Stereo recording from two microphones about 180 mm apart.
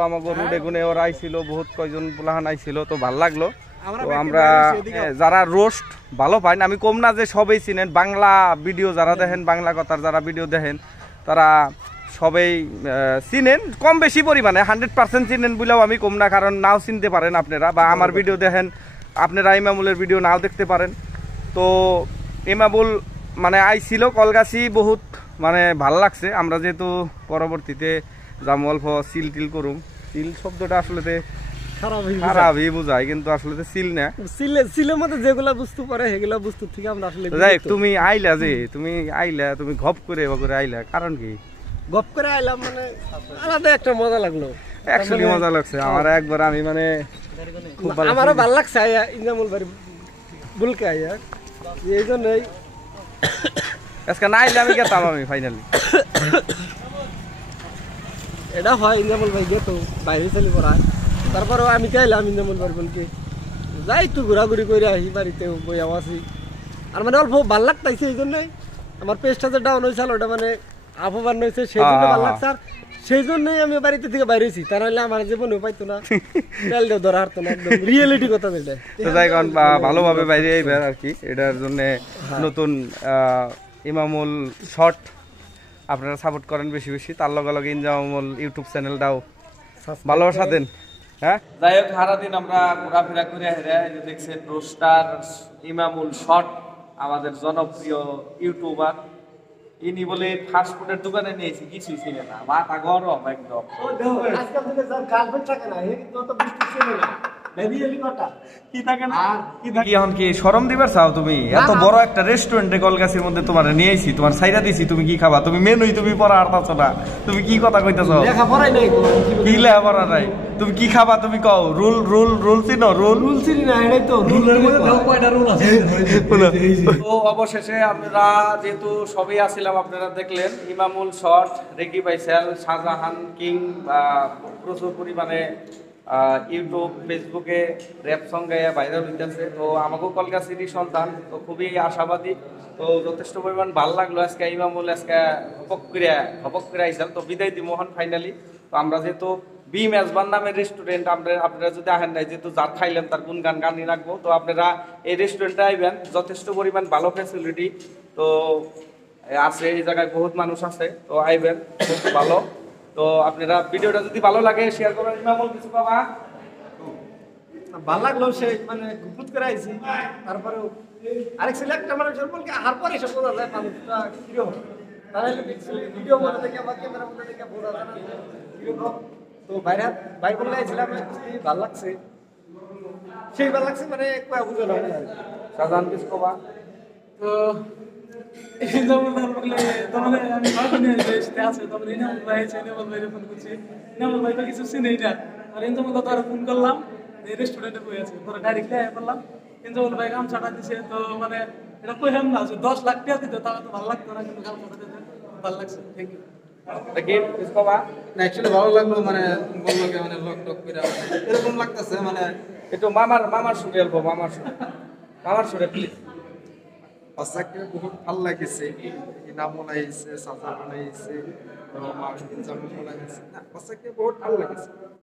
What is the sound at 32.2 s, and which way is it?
Speech, 10° left (ahead or behind).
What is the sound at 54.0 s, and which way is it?
Speech, 5° left (ahead or behind).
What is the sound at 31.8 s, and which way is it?
Speech, 30° left (ahead or behind).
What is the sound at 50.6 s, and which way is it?
Speech, 25° left (ahead or behind).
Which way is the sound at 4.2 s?
15° left (ahead or behind).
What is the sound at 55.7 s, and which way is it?
Cough, 35° left (ahead or behind).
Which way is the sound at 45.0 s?
10° left (ahead or behind).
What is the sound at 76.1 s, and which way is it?
A man's voice, 5° left (ahead or behind).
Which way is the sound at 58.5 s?
30° left (ahead or behind).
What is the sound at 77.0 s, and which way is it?
A man's voice, 30° left (ahead or behind).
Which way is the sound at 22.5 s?
10° left (ahead or behind).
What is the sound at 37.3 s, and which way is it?
Speech, 5° left (ahead or behind).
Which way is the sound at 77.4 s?
5° left (ahead or behind).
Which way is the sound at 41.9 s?
35° left (ahead or behind).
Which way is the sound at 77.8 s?
30° left (ahead or behind).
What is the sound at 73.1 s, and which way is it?
A man's voice, 35° left (ahead or behind).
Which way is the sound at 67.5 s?
30° left (ahead or behind).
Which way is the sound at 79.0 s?
5° left (ahead or behind).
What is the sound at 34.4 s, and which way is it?
Speech, 35° left (ahead or behind).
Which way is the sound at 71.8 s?
10° left (ahead or behind).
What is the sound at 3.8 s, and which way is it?
A man's voice, 15° right (ahead or behind).